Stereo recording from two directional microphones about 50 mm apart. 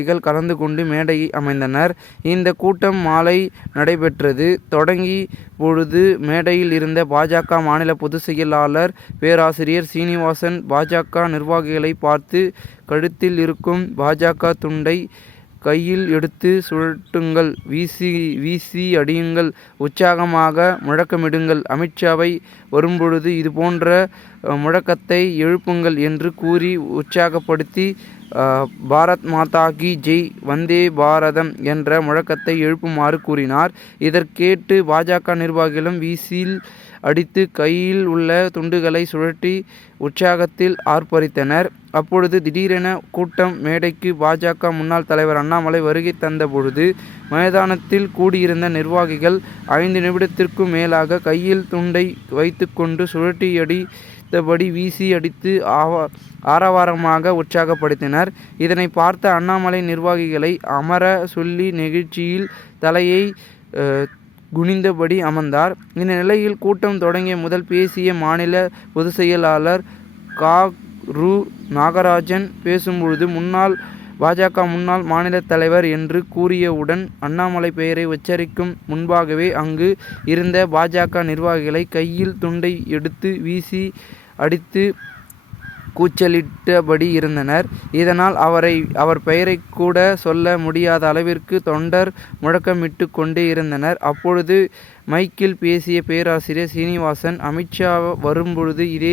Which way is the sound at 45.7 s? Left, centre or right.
Left.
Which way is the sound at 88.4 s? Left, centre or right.
Left.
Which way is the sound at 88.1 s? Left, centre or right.
Left.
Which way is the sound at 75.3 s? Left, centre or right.
Left.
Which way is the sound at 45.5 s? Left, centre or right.
Centre.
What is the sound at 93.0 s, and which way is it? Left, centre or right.
Speech, left.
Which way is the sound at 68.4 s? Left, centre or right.
Left.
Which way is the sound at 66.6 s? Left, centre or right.
Left.